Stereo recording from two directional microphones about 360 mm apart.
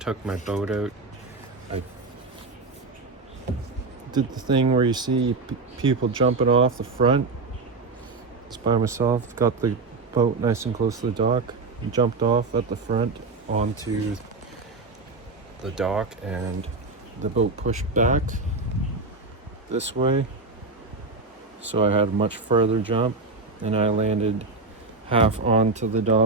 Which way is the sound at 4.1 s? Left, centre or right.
Centre.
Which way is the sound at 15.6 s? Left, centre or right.
Centre.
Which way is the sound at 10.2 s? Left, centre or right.
Centre.